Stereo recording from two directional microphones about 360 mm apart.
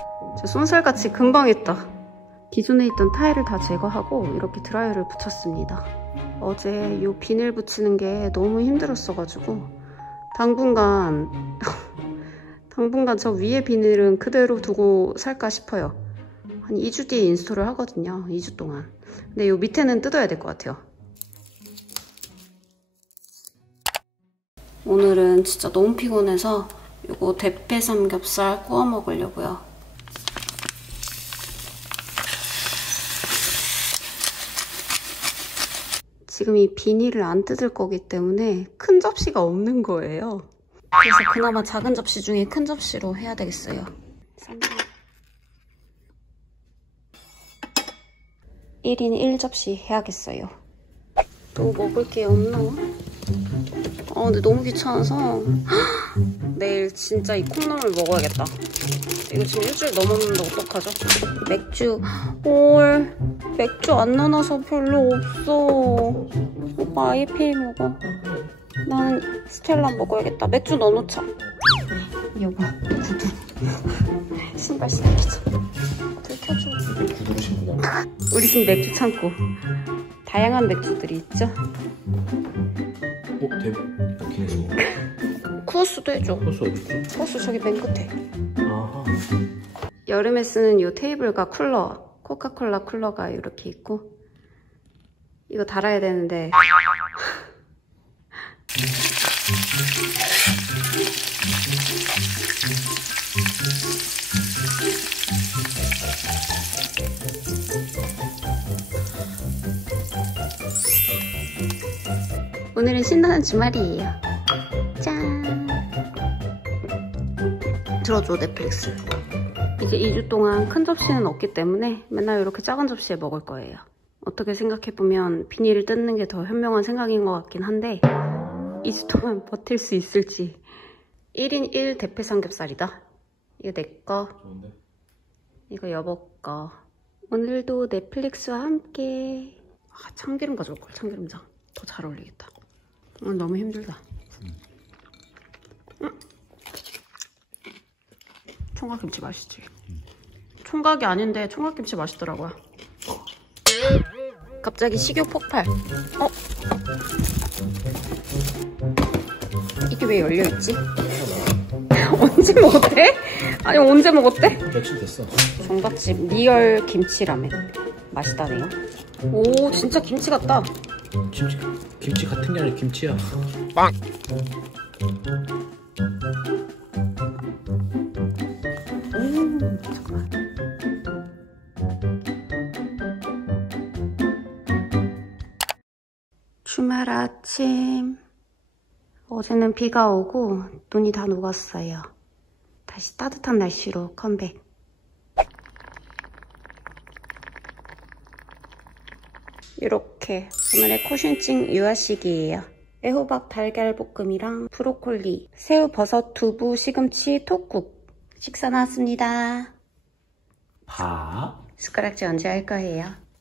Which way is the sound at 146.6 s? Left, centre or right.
Centre.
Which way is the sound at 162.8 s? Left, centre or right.
Centre.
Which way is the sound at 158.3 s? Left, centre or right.
Centre.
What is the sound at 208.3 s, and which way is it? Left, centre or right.
A woman's voice, centre.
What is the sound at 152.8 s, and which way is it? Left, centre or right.
Pig, centre.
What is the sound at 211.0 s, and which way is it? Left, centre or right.
A woman's voice, centre.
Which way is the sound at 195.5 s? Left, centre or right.
Centre.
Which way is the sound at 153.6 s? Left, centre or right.
Centre.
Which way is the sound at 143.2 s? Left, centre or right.
Centre.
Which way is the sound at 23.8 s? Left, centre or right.
Centre.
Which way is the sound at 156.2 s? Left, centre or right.
Centre.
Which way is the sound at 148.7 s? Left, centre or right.
Centre.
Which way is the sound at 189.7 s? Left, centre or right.
Centre.